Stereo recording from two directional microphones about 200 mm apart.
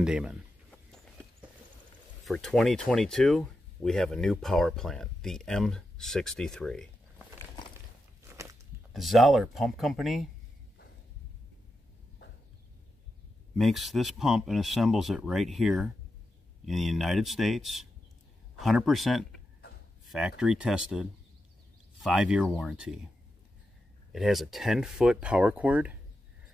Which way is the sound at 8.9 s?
Centre (ahead or behind).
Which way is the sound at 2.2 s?
Centre (ahead or behind).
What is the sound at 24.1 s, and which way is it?
Speech, centre (ahead or behind).